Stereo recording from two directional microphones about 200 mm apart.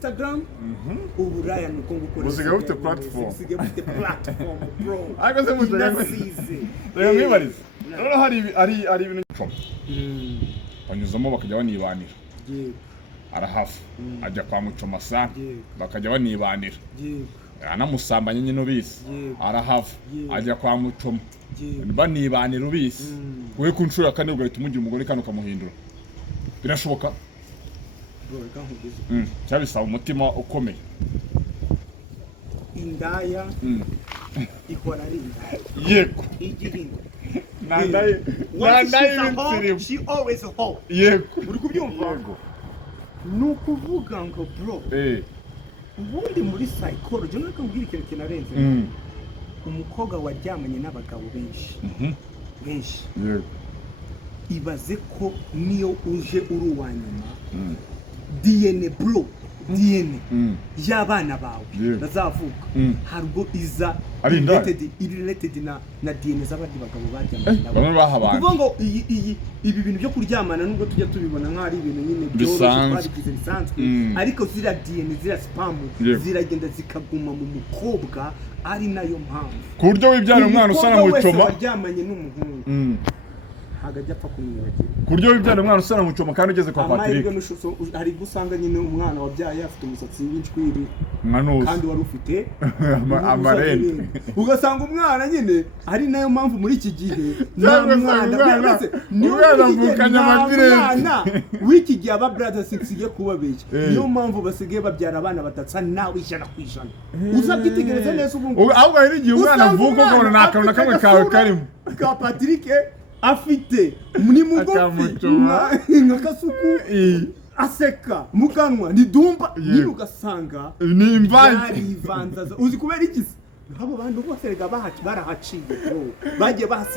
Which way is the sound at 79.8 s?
65° right (ahead or behind).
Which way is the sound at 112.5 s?
15° right (ahead or behind).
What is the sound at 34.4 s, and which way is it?
A man's voice, 60° right (ahead or behind).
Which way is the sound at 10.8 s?
60° right (ahead or behind).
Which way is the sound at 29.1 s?
60° right (ahead or behind).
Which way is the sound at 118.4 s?
20° right (ahead or behind).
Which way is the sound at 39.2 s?
10° right (ahead or behind).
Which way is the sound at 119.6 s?
75° right (ahead or behind).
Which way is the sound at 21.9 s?
65° right (ahead or behind).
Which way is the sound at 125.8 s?
75° right (ahead or behind).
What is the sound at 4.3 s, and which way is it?
Speech, 65° right (ahead or behind).